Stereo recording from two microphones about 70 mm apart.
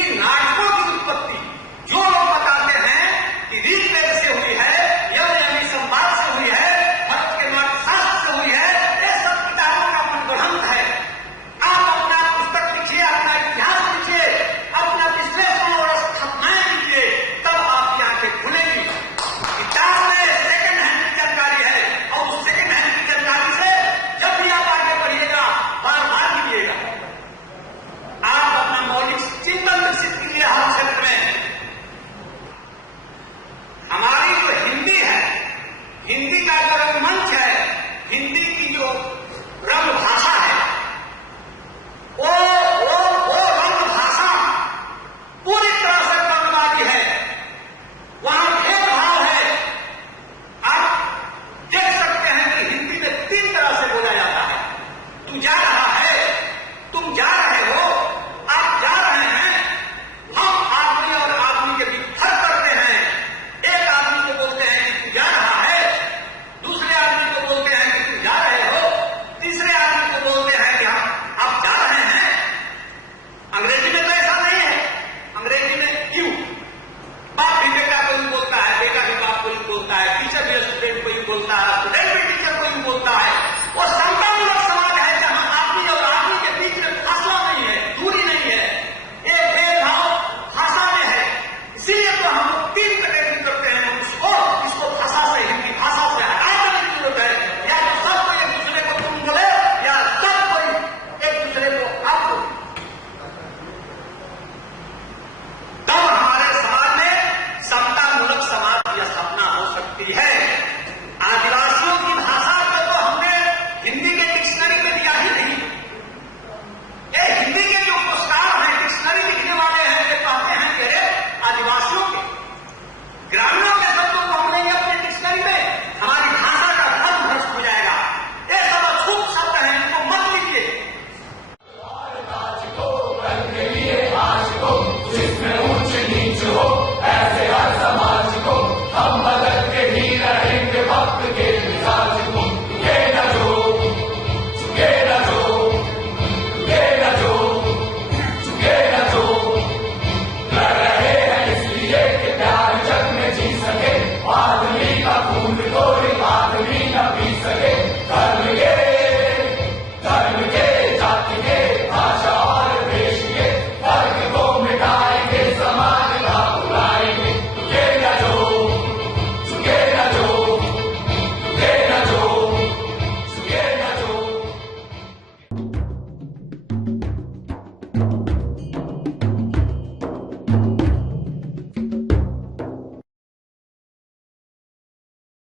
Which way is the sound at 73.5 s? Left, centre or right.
Right.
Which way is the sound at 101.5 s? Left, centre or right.
Right.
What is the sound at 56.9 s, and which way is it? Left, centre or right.
Bellow, right.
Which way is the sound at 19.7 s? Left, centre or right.
Right.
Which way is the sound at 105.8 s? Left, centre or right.
Right.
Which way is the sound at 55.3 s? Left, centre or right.
Right.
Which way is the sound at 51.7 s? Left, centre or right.
Right.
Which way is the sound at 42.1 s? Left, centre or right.
Right.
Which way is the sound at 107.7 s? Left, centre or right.
Right.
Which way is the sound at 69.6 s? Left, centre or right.
Right.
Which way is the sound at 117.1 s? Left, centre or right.
Right.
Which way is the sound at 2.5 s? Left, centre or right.
Right.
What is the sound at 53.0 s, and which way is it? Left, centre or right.
Chuckle, right.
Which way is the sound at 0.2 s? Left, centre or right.
Right.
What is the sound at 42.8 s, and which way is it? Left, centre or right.
Music, right.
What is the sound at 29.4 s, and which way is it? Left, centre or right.
Music, right.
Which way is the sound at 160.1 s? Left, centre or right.
Centre.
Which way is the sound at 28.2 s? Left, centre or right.
Right.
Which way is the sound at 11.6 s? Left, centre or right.
Right.